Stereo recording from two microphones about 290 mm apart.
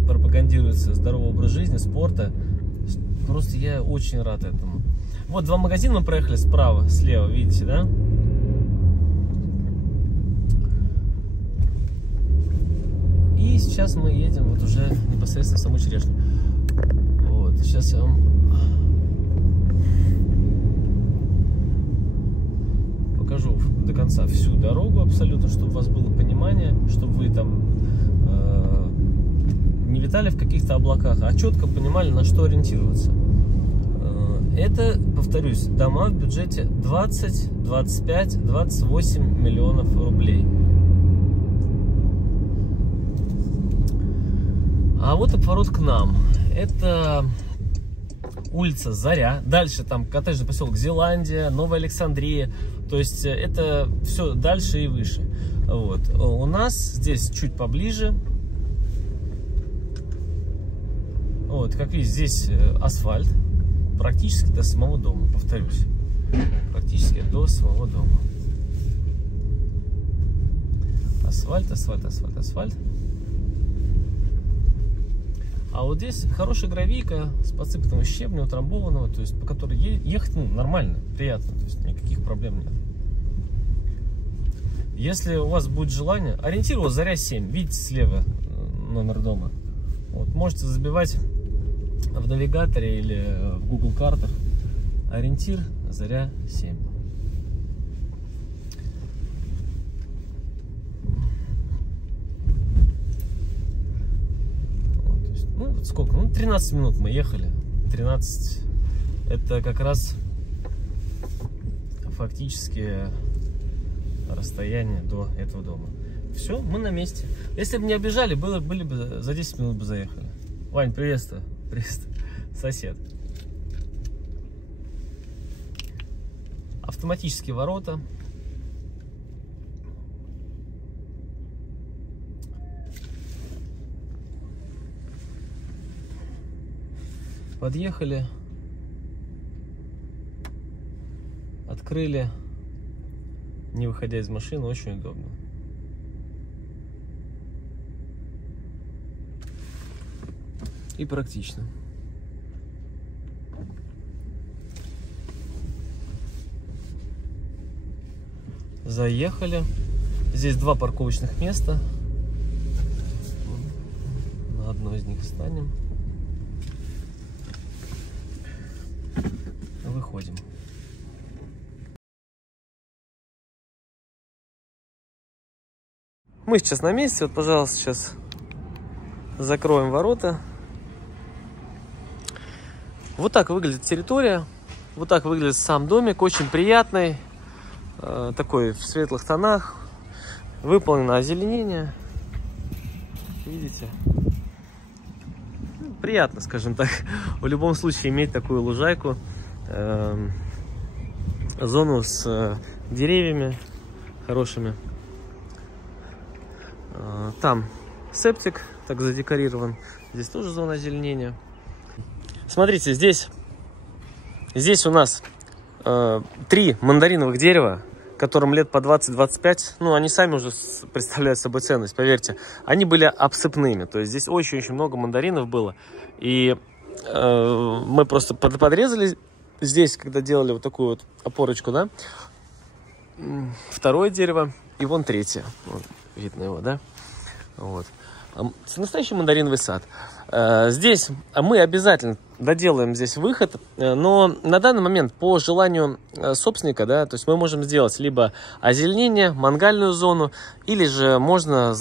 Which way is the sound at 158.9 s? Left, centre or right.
Centre.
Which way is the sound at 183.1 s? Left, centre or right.
Centre.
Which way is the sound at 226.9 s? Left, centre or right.
Centre.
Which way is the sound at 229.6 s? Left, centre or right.
Centre.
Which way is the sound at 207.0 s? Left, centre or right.
Centre.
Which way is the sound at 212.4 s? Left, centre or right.
Right.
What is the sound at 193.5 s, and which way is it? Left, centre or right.
Speech, centre.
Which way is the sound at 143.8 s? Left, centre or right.
Centre.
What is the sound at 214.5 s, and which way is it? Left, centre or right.
Speech, centre.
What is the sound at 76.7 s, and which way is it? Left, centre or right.
Speech, centre.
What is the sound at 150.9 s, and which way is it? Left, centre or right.
Speech, centre.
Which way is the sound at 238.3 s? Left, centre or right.
Centre.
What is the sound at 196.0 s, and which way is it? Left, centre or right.
Speech, centre.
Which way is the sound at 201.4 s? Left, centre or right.
Centre.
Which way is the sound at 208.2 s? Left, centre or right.
Centre.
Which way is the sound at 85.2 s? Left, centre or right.
Centre.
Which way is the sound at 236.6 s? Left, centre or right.
Centre.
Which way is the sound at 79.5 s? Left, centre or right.
Centre.